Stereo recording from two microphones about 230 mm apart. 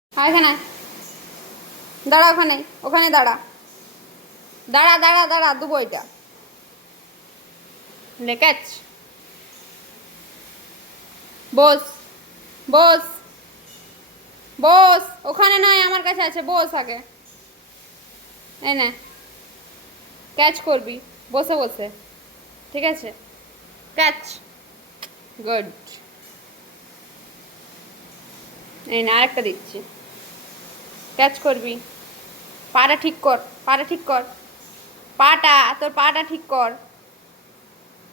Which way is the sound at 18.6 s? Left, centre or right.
Centre.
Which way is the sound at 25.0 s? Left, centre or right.
Right.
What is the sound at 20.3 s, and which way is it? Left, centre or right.
A woman's voice, right.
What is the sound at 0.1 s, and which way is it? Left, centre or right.
Speech, centre.